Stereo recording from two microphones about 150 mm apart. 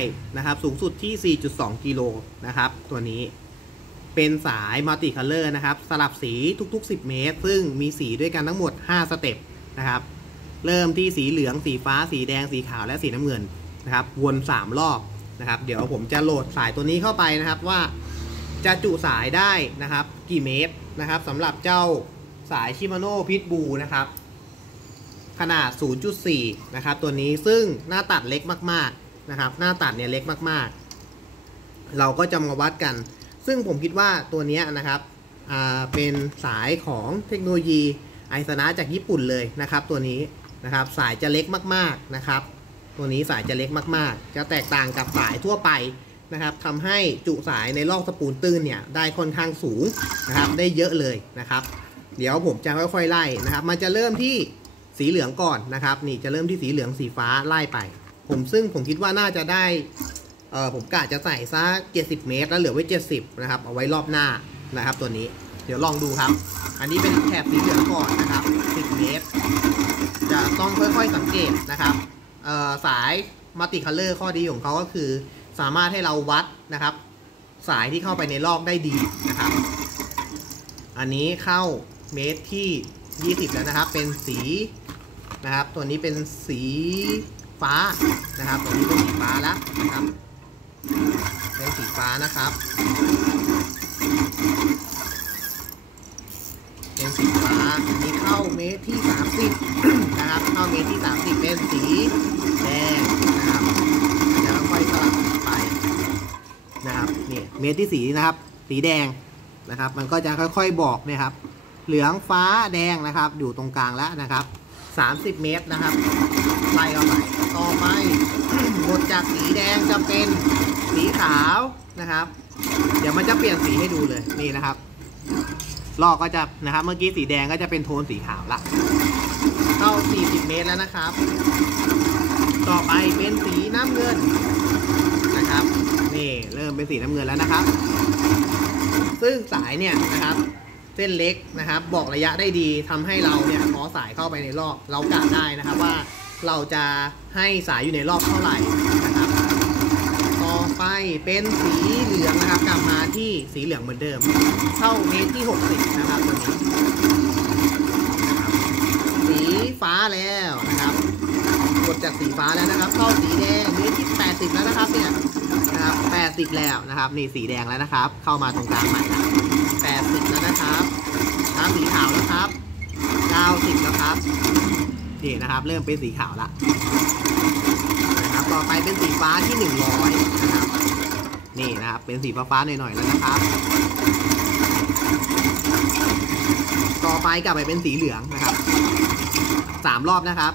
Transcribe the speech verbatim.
นะครับสูงสุดที่ สี่จุดสอง กิโลนะครับตัวนี้เป็นสายมัลติคัลเลอร์นะครับสลับสีทุกๆสิบเมตรซึ่งมีสีด้วยกันทั้งหมดห้าสเต็ปนะครับเริ่มที่สีเหลืองสีฟ้าสีแดงสีขาวและสีน้ำเงินนะครับวนสามรอบนะครับเดี๋ยวผมจะโหลดสายตัวนี้เข้าไปนะครับว่าจะจุสายได้นะครับกี่เมตรนะครับสำหรับเจ้าสาย Shimano Pitbull นะครับขนาด ศูนย์จุดสี่ นะครับตัวนี้ซึ่งหน้าตัดเล็กมากๆนะครับหน้าตัดเนี่ยเล็กมากๆเราก็จะมาวัดกันซึ่งผมคิดว่าตัวนี้นะครับอ่าเป็นสายของเทคโนโลยีไอซานะจากญี่ปุ่นเลยนะครับตัวนี้นะครับสายจะเล็กมากๆนะครับตัวนี้สายจะเล็กมากๆจะแตกต่างกับสายทั่วไปนะครับทำให้จุสายในรอบสปูลตื้นเนี่ยได้ค่อนข้างสูงนะครับได้เยอะเลยนะครับเดี๋ยวผมจะค่อยๆไล่นะครับมันจะเริ่มที่สีเหลืองก่อนนะครับนี่จะเริ่มที่สีเหลืองสีฟ้าไล่ไปผมซึ่งผมคิดว่าน่าจะได้เอ่อผมกะจะใส่สักเจ็ดสิบเมตรแล้วเหลือไว้เจ็ดสิบนะครับเอาไว้รอบหน้านะครับตัวนี้เดี๋ยวลองดูครับอันนี้เป็นแถบสีเหลืองก่อนนะครับสิบเมตรจะต้องค่อยๆสังเกตนะครับเอ่อสายมัลติคัลเลอร์ข้อดีของเขาก็คือสามารถให้เราวัดนะครับสายที่เข้าไปในรอบได้ดีนะครับอันนี้เข้าเมตรที่ยี่สิบแล้วนะครับเป็นสีนะครับตัวนี้เป็นสีฟ้านะครับตัวนี้เป็นสีฟ้าแล้วนะครับเป็นสีฟ้านะครับเป็นสีฟ้าอันนี้เข้าเมตรที่สามสิบนะครับเข้าเมตรที่สามสิบเป็นสีแดงนะครับจะค่อยสลับไปนะครับนี่เมตรที่สีนะครับสีแดงนะครับมันก็จะค่อยๆบอกนะครับเหลืองฟ้าแดงนะครับอยู่ตรงกลางแล้วนะครับสามสิบเมตรนะครับไล่เข้าไปต่อไปหมดจากสีแดงจะเป็นสีขาวนะครับเดี๋ยวมันจะเปลี่ยนสีให้ดูเลยนี่นะครับลอกก็จะนะครับเมื่อกี้สีแดงก็จะเป็นโทนสีขาวละเข้าสี่สิบเมตรแล้วนะครับต่อไปเป็นสีน้ำเงินนะครับนี่เริ่มเป็นสีน้ำเงินแล้วนะครับซึ่งสายเนี่ยนะครับเส้นเล็กนะครับบอกระยะได้ดีทำให้เราเนี่ยขอสายเข้าไปในรอบเรากะได้นะครับว่าเราจะให้สายอยู่ในรอบเท่าไหร่นะครับต่อไปเป็นสีเหลืองนะครับกลับมาที่สีเหลืองเหมือนเดิมเข้าเมตรที่หกสิบนะครับตัวนี้สีฟ้าแล้วนะครับกดจากสีฟ้าแล้วนะครับเข้าสีแดงเมตรที่แปดสิบแล้วนะครับเนี่ยนะครับแปดสิบแล้วนะครับนี่สีแดงแล้วนะครับเข้ามาตรงกลางใหม่แปดสิบแล้วนะครับน้ำสีขาวนะครับเก้าสิบแล้วครับนี่นะครับเริ่มเป็นสีขาวละนะครับต่อไปเป็นสีฟ้าที่หนึ่งร้อยนะครับนี่นะครับเป็นสีฟ้าๆหน่อยๆแล้วนะครับต่อไปกลับไปเป็นสีเหลืองนะครับสามรอบนะครับ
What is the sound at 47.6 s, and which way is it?
Speech, 25° left (ahead or behind).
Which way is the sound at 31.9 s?
25° left (ahead or behind).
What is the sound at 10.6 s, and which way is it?
Speech, 25° left (ahead or behind).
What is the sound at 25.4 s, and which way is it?
Speech, 20° left (ahead or behind).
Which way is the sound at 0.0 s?
25° left (ahead or behind).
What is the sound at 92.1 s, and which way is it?
Speech, 15° left (ahead or behind).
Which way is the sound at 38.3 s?
20° left (ahead or behind).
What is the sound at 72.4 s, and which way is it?
Speech, 20° left (ahead or behind).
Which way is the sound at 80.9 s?
20° left (ahead or behind).